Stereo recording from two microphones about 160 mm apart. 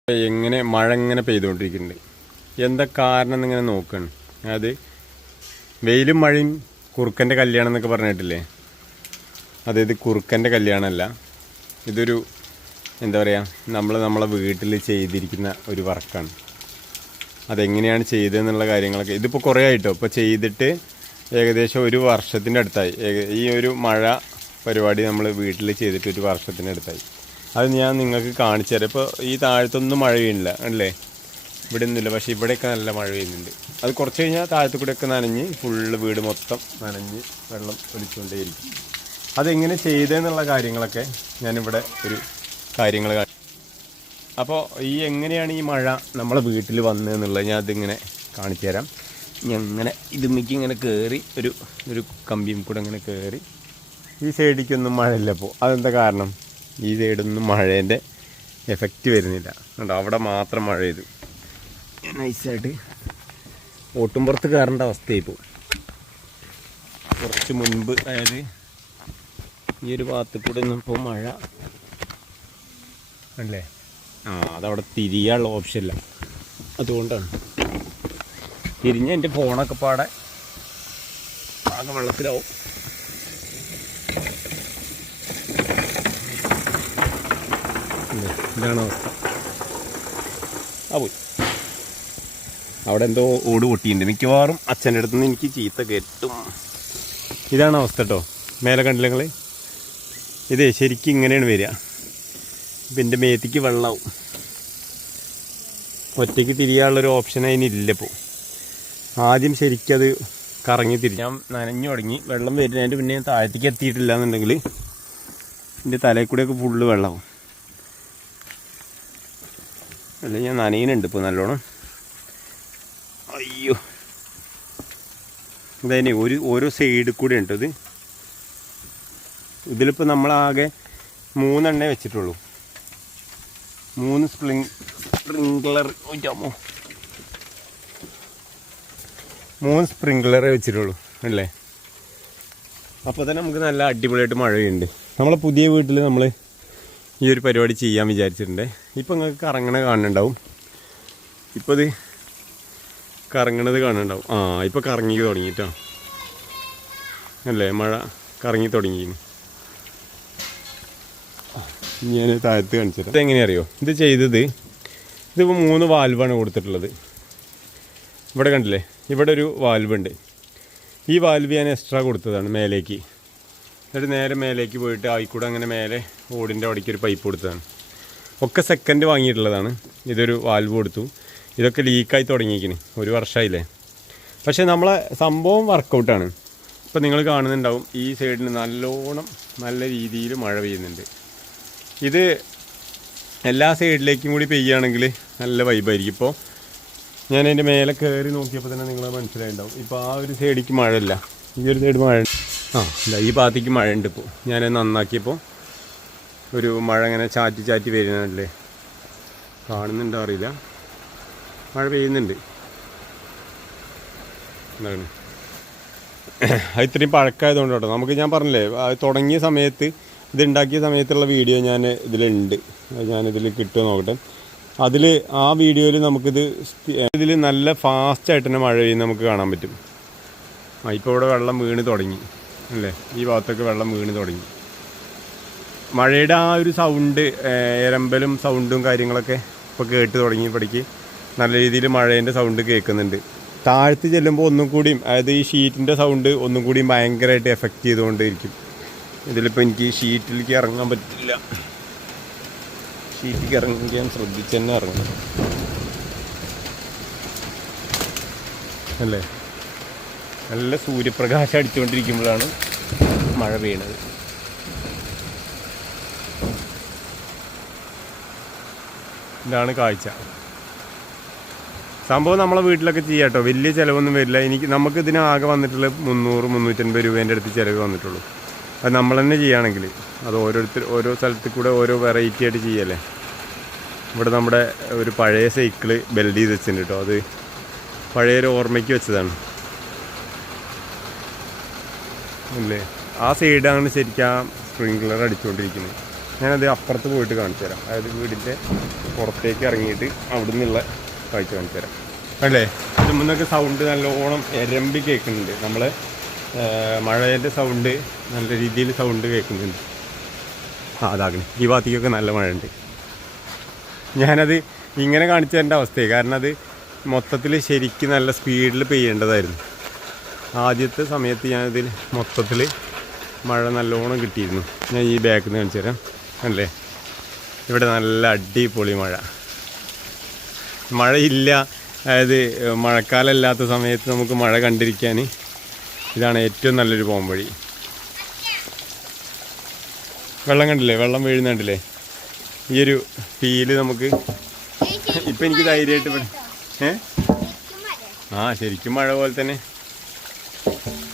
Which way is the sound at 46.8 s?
20° right (ahead or behind).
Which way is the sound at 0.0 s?
10° right (ahead or behind).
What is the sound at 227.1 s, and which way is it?
Speech, 10° right (ahead or behind).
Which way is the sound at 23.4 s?
5° right (ahead or behind).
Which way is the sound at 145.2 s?
45° right (ahead or behind).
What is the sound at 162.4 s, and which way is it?
Speech, 15° right (ahead or behind).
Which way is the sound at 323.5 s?
10° left (ahead or behind).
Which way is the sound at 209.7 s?
15° right (ahead or behind).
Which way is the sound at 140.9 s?
Centre (ahead or behind).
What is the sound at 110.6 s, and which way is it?
Speech, 5° right (ahead or behind).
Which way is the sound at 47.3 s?
Centre (ahead or behind).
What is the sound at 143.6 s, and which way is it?
Speech, centre (ahead or behind).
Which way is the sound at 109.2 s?
20° right (ahead or behind).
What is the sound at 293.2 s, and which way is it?
Speech, 10° right (ahead or behind).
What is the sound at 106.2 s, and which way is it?
Speech, 30° right (ahead or behind).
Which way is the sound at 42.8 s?
Centre (ahead or behind).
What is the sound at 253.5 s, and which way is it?
Speech, 30° right (ahead or behind).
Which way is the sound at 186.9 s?
Centre (ahead or behind).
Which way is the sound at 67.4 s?
5° right (ahead or behind).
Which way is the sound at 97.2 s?
15° right (ahead or behind).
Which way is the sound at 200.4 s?
10° left (ahead or behind).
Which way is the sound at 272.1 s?
5° right (ahead or behind).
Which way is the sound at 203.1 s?
15° right (ahead or behind).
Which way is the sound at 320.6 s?
10° left (ahead or behind).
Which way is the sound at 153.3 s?
Centre (ahead or behind).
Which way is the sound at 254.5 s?
40° right (ahead or behind).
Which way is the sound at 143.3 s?
20° left (ahead or behind).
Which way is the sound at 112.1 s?
30° right (ahead or behind).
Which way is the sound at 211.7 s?
20° right (ahead or behind).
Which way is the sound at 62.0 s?
10° right (ahead or behind).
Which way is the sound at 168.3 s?
10° right (ahead or behind).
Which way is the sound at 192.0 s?
10° left (ahead or behind).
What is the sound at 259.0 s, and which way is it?
Speech, 30° right (ahead or behind).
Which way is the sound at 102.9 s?
5° right (ahead or behind).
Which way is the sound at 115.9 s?
10° left (ahead or behind).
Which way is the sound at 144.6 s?
20° right (ahead or behind).